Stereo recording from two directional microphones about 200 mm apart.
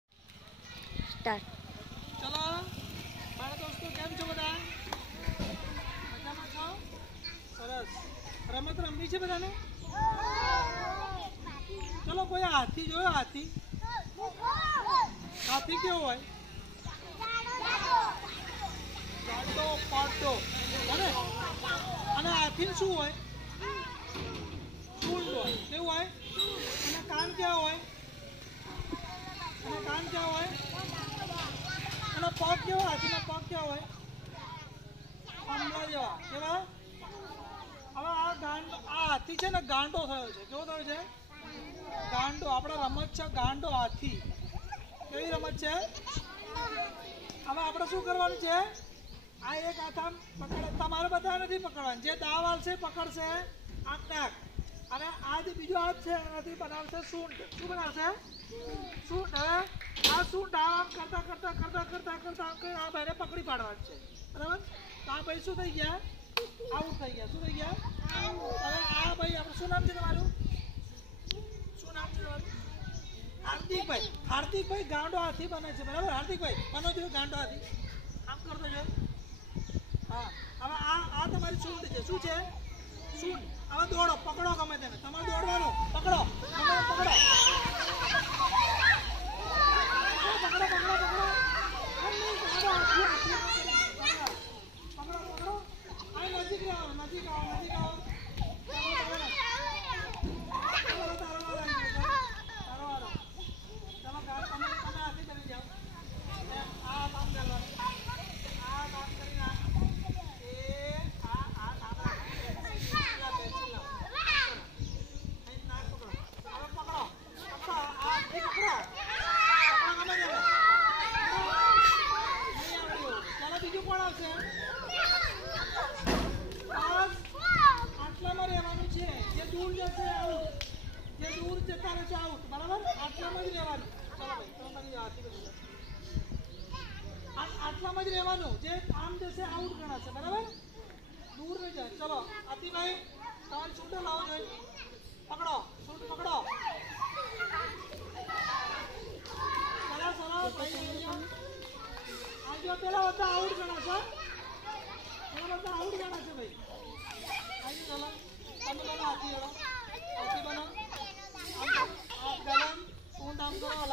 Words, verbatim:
Start. चलो मारा दोस्तों केम छो बता मजा में छो सरस रमत रमवी छे बधाने चलो कोई हाथी जो हाथी हाथी क्यों है जातो पाटो अरे अने हाथी शू है शूल तो क्यों है अने कान क्या है अने कान क्या है अने पग क्या है हाथी ना पग क्या है हमला जो केवा હવે આ ગાંડો આ હાથી છે ને ગાંડો થયો છે કેવો થયો છે ગાંડો આપણા રમત છે ગાંડો હાથી કેવી રમત છે હવે આપણે શું કરવાનું છે આ એક હાથ આમ પકડે તમારે બધા નથી પકડવાનું જે દાવાલ છે પકડશે આ નાક અને આ જે બીજો હાથ છે એનાથી બનાવશે સૂંઢ શું બનાવશે સૂંઢ હવે આ સૂંઢ આમ કરતા કરતા કરતા કરતા કરતા આ ભાઈને પકડી પાડવાનું છે બરાબર તો આ ભાઈ શું થઈ ગયા आउट થઈ ગયા શું થઈ ગયા હવે આ ભાઈ આપણું શું નામ છે તમારું શું નામ છે તમારું હાર્દિક ભાઈ હાર્દિક ભાઈ ગાંડો હાથી બને છે બરાબર હાર્દિક ભાઈ બનો છો ગાંડો હાથી આમ કરતો છે હા હવે આ આ તમારી સૂંઢ છે શું છે સૂંઢ હવે દોડો પકડો ગમે તેને તમારે દોડવાનું પકડો ગમે પકડો પકડો પકડો પકડો नजीक आओ नजीक आओ नजीक आओ चलो तारो वाला तारो वाला चलो गाड़ी તમે તમે આથી કરી જાઓ આ કામ કરવાનું આ કામ કરીને એ આ આ આ પેન્સિલ પેન્સિલ લાવો અહીં નાક પકડો હવે પકડો પકડો આ ઠીક પકડો પકડો ગમે છે ચલો બીજું કોણ આવશે આટલામાં રહેવાનું છે જે દૂર જશે આઉટ જે દૂર જતા રહેશે આઉટ બરાબર આટલામાં જ રહેવાનું ચલો ભાઈ તમે મારી હાથી કરી આટલામાં જ રહેવાનું જે આમ જશે આઉટ ગણાશે બરાબર દૂર નહીં જાય ચલો આતિભાઈ તમારી સૂંઢ લાવો જોઈએ પકડો સૂંઢ પકડો સરસ સરસ ભાઈ આ જો પેલા બધા આઉટ ગણાશે પેલા બધા આઉટ ગણાશે ભાઈ आइए चलो તમે બનો હાથી બનો હાથી બનો આમ ગલમ ઊંટ આમ કરો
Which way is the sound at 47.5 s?
15° left (ahead or behind).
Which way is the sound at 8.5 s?
10° left (ahead or behind).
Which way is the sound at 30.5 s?
55° left (ahead or behind).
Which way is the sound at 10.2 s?
10° left (ahead or behind).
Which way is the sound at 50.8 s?
15° left (ahead or behind).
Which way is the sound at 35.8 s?
10° left (ahead or behind).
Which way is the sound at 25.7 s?
10° left (ahead or behind).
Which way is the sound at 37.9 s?
10° left (ahead or behind).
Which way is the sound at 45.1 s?
10° left (ahead or behind).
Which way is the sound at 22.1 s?
10° left (ahead or behind).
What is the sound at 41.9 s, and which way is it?
Speech, 10° left (ahead or behind).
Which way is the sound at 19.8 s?
60° left (ahead or behind).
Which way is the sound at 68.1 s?
15° left (ahead or behind).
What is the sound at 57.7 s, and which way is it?
A man's voice, 15° left (ahead or behind).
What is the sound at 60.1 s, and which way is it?
A man's voice, 15° left (ahead or behind).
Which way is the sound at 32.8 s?
10° left (ahead or behind).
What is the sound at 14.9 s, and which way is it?
Children playing, 5° left (ahead or behind).